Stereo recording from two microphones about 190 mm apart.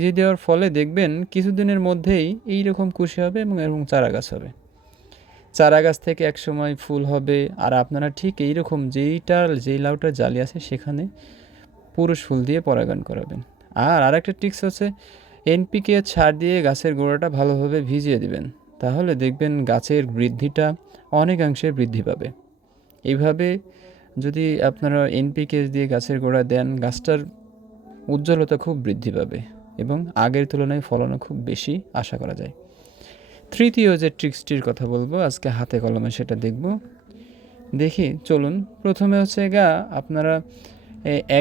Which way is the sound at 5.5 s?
35° right (ahead or behind).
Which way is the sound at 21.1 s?
35° right (ahead or behind).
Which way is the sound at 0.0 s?
35° right (ahead or behind).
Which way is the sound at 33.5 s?
35° right (ahead or behind).